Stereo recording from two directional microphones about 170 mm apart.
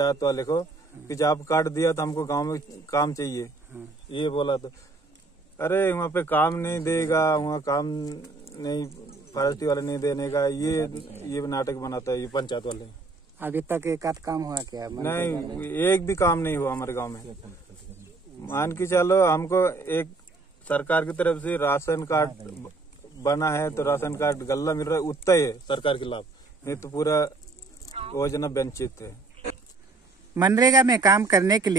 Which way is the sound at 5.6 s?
15° left (ahead or behind).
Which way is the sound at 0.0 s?
20° left (ahead or behind).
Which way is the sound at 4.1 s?
30° left (ahead or behind).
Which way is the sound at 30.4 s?
25° right (ahead or behind).